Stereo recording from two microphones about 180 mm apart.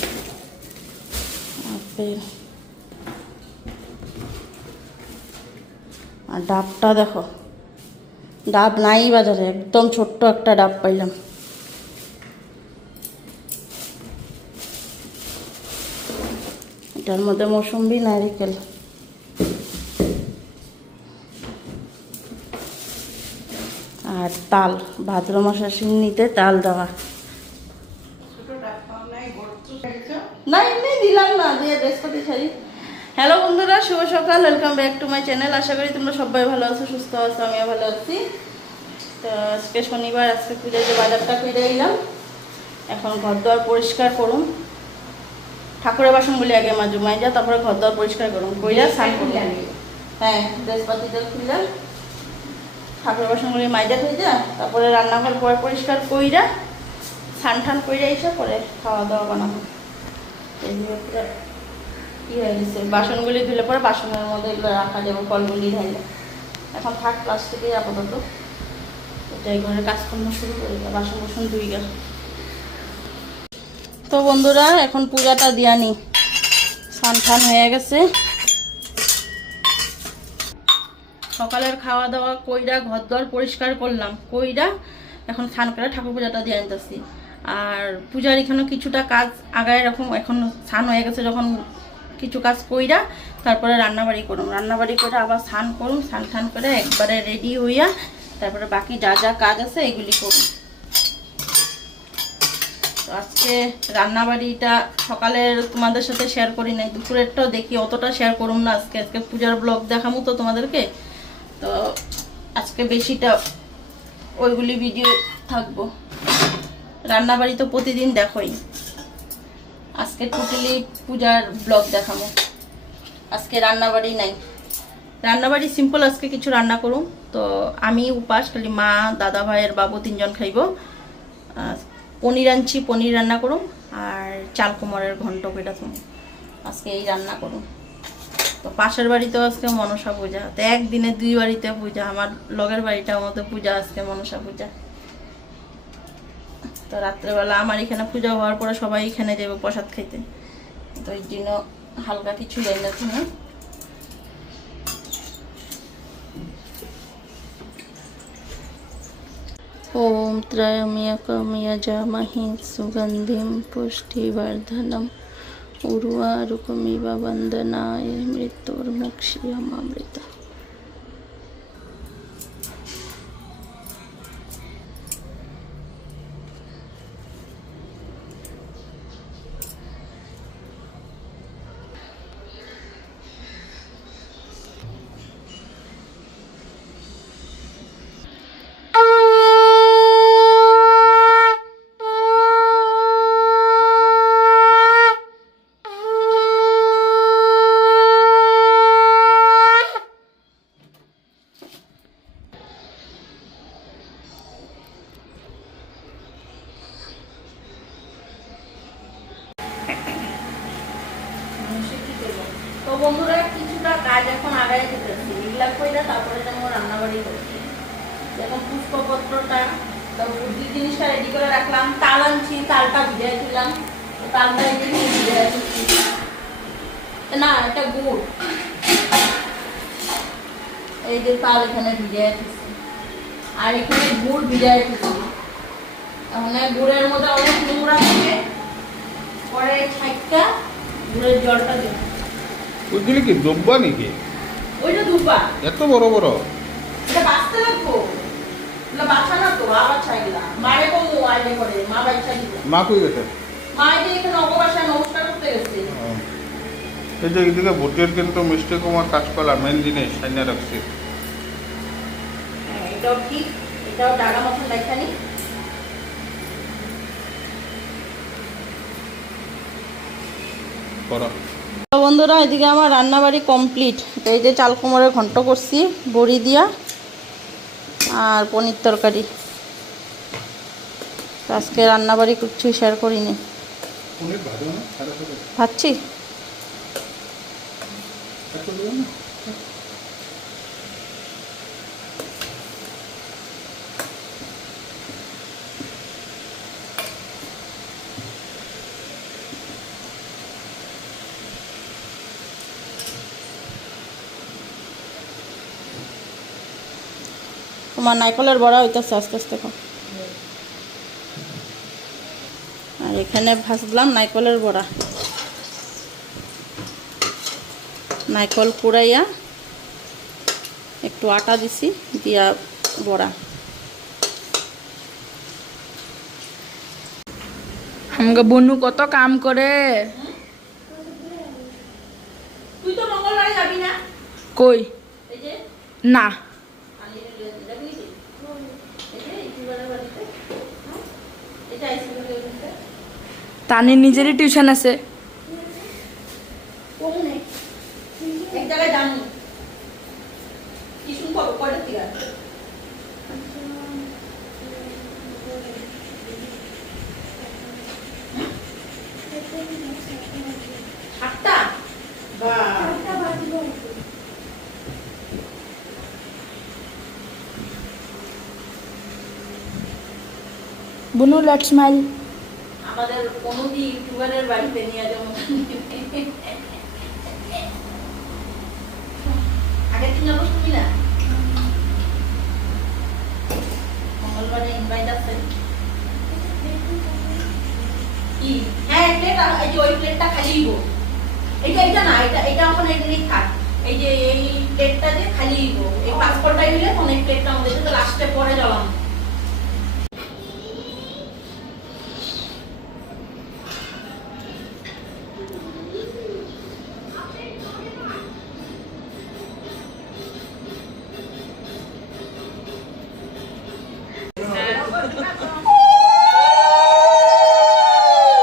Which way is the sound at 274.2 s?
20° right (ahead or behind).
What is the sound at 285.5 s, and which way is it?
Speech, 15° right (ahead or behind).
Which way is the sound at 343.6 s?
10° left (ahead or behind).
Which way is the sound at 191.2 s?
10° right (ahead or behind).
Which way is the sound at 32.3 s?
5° right (ahead or behind).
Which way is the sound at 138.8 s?
5° right (ahead or behind).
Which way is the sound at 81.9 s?
10° right (ahead or behind).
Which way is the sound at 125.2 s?
5° right (ahead or behind).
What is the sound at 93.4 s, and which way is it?
Speech, 5° right (ahead or behind).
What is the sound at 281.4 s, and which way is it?
Speech, 15° right (ahead or behind).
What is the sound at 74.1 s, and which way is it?
A woman's voice, 20° right (ahead or behind).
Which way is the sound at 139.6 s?
5° right (ahead or behind).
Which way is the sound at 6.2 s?
10° left (ahead or behind).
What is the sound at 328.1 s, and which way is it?
Speech, centre (ahead or behind).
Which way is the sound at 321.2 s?
45° right (ahead or behind).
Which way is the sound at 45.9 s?
5° right (ahead or behind).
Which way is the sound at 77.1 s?
15° right (ahead or behind).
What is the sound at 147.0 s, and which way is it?
Speech, 10° right (ahead or behind).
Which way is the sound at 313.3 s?
40° right (ahead or behind).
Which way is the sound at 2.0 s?
20° left (ahead or behind).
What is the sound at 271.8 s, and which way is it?
Speech, 35° right (ahead or behind).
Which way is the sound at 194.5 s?
15° right (ahead or behind).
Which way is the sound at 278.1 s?
20° right (ahead or behind).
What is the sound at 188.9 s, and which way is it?
Shofar, 15° right (ahead or behind).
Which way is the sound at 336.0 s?
5° left (ahead or behind).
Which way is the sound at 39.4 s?
5° right (ahead or behind).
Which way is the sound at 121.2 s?
10° right (ahead or behind).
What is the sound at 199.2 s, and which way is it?
Shofar, 10° right (ahead or behind).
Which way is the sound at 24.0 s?
5° left (ahead or behind).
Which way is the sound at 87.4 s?
5° right (ahead or behind).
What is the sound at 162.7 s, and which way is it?
Speech, 10° right (ahead or behind).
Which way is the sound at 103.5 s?
5° right (ahead or behind).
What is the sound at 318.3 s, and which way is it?
Speech, 45° right (ahead or behind).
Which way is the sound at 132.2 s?
5° right (ahead or behind).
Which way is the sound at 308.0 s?
20° right (ahead or behind).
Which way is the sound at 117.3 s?
5° right (ahead or behind).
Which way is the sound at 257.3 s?
10° left (ahead or behind).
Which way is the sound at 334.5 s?
5° left (ahead or behind).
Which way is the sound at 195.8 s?
20° right (ahead or behind).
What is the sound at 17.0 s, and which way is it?
Speech, 5° left (ahead or behind).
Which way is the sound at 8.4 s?
20° left (ahead or behind).